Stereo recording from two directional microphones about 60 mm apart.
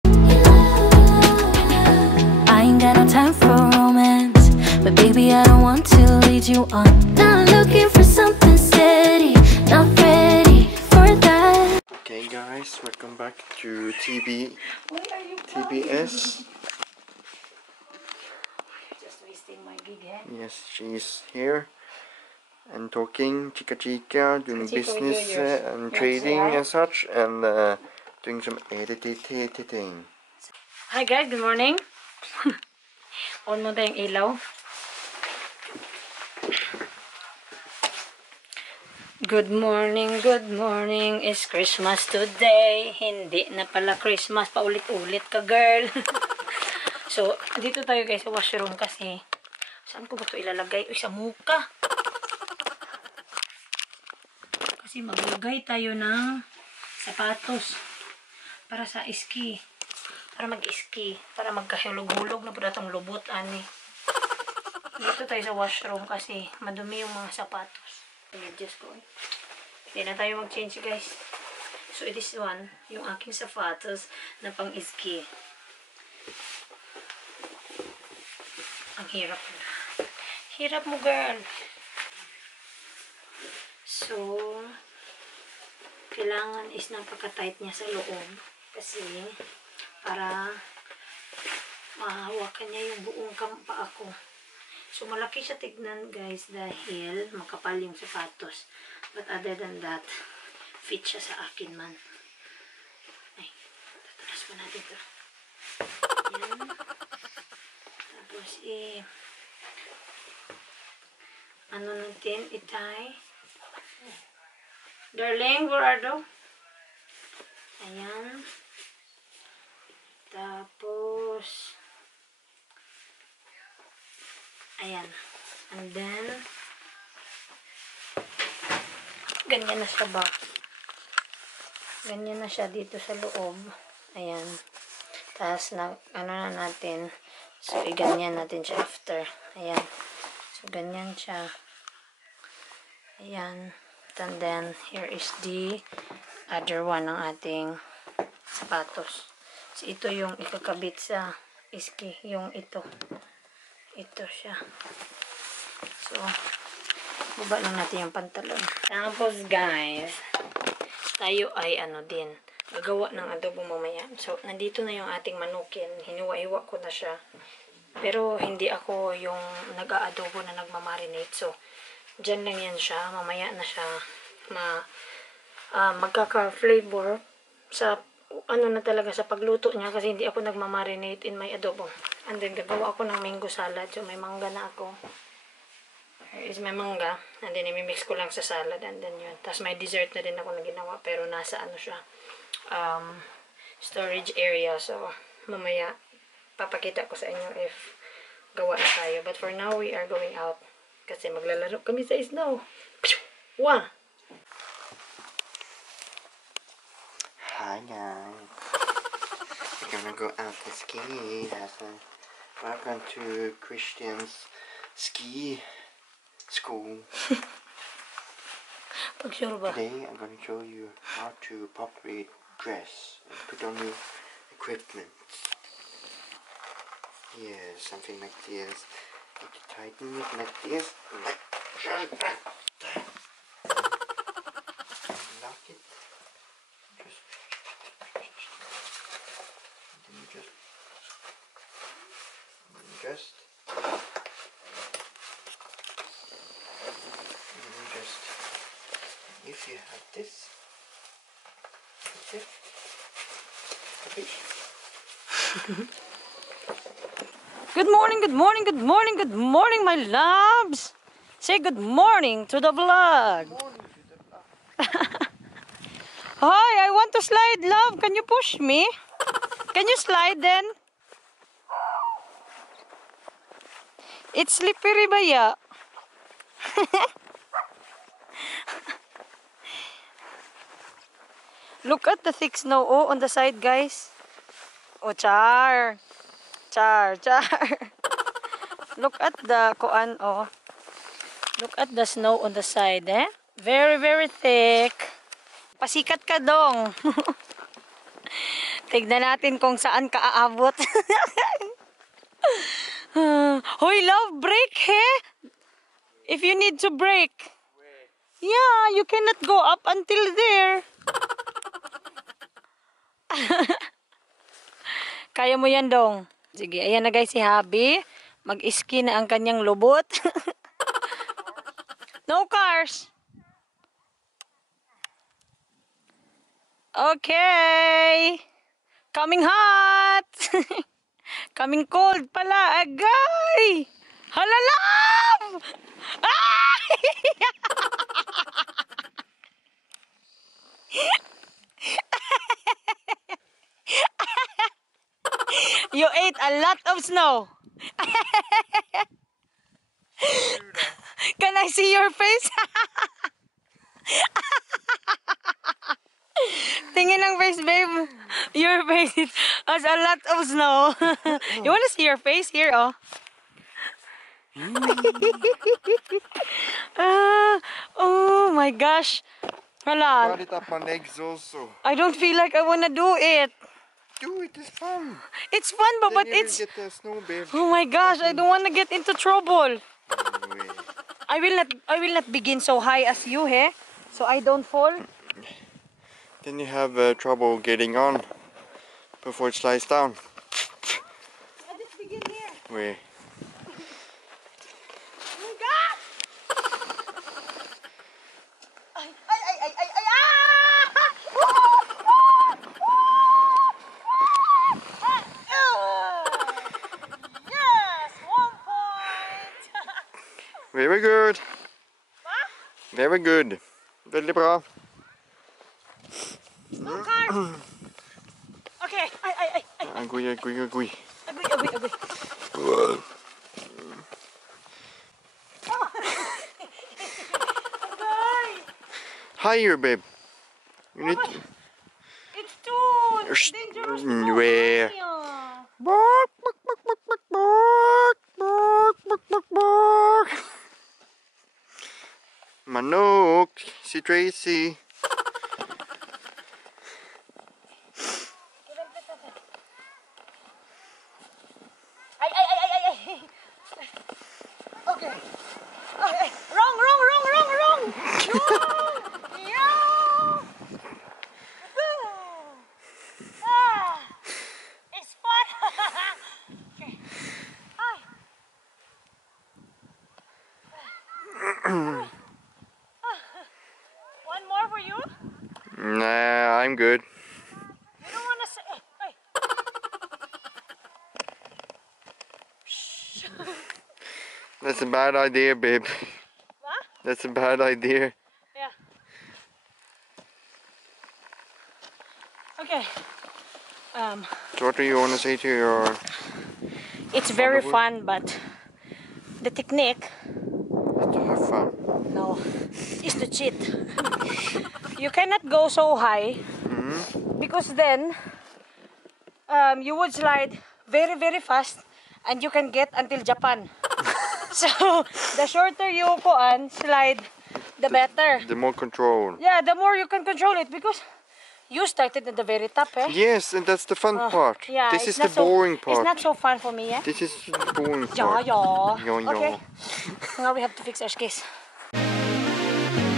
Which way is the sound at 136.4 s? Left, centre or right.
Right.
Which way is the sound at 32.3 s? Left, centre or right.
Centre.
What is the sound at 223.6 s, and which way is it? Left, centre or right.
Speech, centre.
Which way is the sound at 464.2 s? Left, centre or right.
Centre.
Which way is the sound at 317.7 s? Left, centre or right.
Centre.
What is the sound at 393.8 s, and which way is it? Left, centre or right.
Boat, centre.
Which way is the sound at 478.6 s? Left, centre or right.
Right.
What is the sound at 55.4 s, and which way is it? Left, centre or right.
Speech, centre.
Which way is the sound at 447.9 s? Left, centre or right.
Centre.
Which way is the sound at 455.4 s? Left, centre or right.
Right.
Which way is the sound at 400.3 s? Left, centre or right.
Right.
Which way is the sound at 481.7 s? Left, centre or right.
Left.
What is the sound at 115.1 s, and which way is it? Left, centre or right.
Speech, centre.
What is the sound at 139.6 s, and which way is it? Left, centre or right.
Speech, right.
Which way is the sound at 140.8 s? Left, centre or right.
Centre.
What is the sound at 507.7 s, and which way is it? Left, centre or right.
Speech, left.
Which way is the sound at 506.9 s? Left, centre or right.
Left.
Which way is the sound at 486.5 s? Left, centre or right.
Right.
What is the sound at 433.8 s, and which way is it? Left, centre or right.
Speech, centre.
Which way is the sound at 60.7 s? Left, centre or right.
Right.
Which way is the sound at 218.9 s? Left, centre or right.
Centre.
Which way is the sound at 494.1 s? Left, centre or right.
Centre.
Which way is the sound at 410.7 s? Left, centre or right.
Centre.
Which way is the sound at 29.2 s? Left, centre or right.
Right.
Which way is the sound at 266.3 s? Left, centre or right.
Centre.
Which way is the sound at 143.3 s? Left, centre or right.
Centre.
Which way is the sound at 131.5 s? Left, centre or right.
Right.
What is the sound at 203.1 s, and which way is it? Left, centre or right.
Sneeze, centre.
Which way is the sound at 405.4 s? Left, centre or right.
Left.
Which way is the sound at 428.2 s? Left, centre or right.
Centre.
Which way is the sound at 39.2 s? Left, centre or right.
Centre.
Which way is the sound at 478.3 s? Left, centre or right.
Left.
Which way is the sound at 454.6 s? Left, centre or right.
Right.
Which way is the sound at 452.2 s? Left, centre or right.
Right.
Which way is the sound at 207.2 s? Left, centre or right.
Centre.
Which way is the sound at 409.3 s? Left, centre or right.
Left.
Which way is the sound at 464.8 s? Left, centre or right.
Left.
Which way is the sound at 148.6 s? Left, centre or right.
Right.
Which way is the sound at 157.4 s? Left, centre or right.
Centre.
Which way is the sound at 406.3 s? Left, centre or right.
Centre.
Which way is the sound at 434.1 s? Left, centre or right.
Centre.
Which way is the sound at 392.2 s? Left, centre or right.
Centre.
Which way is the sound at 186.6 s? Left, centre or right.
Centre.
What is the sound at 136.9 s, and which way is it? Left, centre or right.
Speech, centre.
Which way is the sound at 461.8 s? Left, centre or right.
Left.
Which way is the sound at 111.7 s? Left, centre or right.
Centre.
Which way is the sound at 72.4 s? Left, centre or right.
Centre.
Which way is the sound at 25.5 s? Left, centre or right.
Right.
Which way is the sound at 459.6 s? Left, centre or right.
Right.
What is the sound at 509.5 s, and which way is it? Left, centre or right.
Speech, centre.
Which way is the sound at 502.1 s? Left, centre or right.
Centre.